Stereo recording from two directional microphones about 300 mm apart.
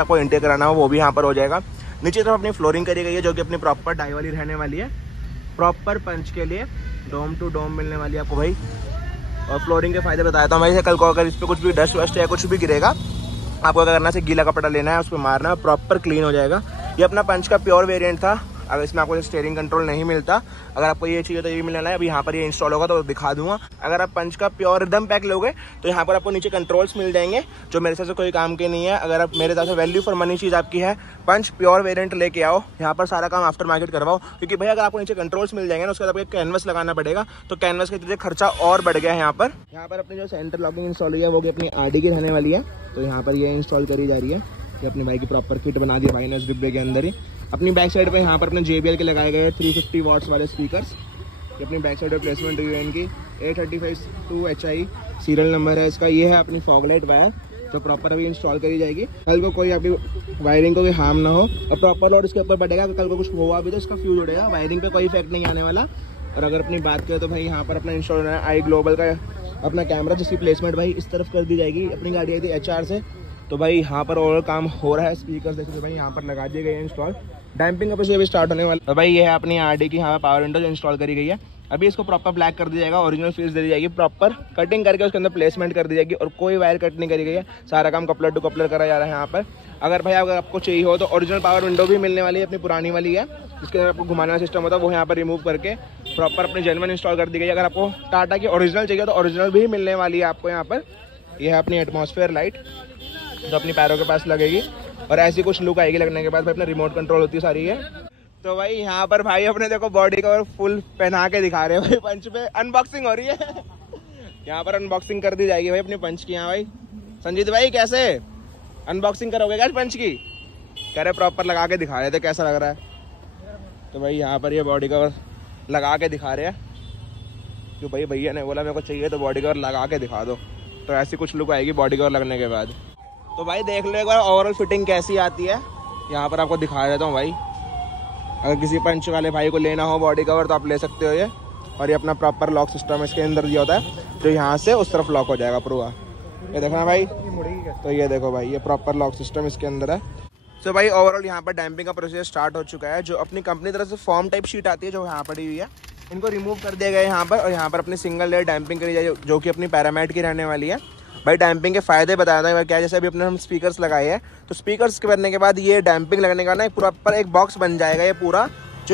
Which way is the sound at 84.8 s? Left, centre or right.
Centre.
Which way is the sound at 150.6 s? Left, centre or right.
Centre.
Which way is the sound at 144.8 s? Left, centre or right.
Centre.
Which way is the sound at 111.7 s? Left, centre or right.
Centre.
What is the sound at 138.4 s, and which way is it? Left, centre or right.
A man's voice, centre.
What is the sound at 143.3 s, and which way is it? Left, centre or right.
Speech, centre.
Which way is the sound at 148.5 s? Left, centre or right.
Left.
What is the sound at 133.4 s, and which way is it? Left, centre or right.
Speech, centre.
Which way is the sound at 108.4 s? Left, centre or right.
Centre.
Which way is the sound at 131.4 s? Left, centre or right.
Centre.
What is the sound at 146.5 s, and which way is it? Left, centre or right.
A man's voice, centre.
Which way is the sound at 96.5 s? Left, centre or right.
Centre.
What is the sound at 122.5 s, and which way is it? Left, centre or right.
Speech, centre.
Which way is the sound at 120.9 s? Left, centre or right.
Centre.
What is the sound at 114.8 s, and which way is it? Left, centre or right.
Speech, centre.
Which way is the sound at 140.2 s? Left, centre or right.
Centre.